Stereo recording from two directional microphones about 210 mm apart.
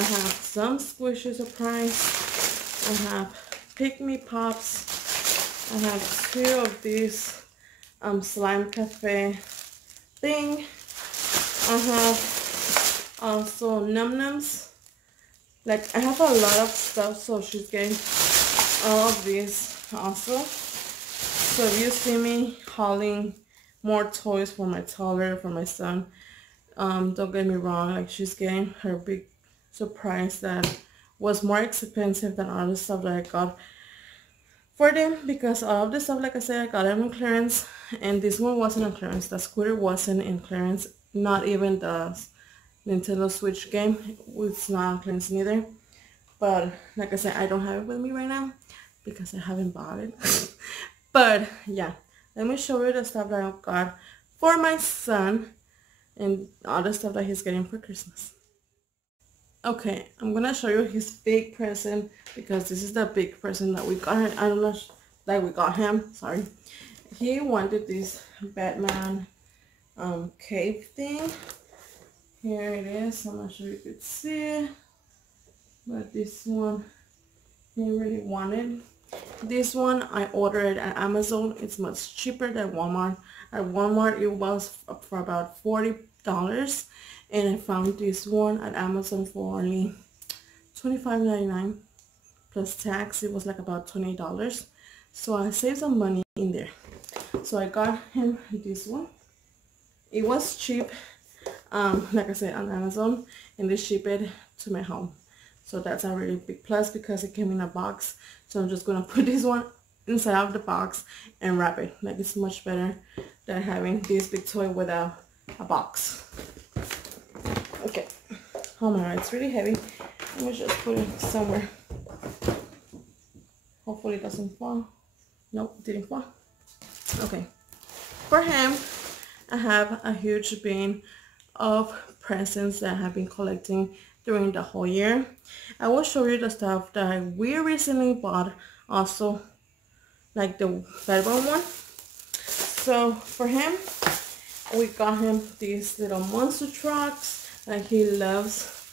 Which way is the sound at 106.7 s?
Centre (ahead or behind).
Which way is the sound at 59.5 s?
5° right (ahead or behind).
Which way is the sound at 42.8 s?
Centre (ahead or behind).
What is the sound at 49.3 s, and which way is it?
Speech, 5° right (ahead or behind).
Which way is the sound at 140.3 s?
10° right (ahead or behind).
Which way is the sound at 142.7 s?
5° right (ahead or behind).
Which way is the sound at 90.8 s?
Centre (ahead or behind).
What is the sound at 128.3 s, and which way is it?
Speech, 20° right (ahead or behind).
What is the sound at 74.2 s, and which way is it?
Speech, 10° left (ahead or behind).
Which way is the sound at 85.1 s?
Centre (ahead or behind).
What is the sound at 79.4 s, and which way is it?
Speech, centre (ahead or behind).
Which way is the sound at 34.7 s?
Centre (ahead or behind).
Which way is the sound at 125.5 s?
10° right (ahead or behind).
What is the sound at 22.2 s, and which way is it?
A woman's voice, 5° right (ahead or behind).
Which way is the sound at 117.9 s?
5° left (ahead or behind).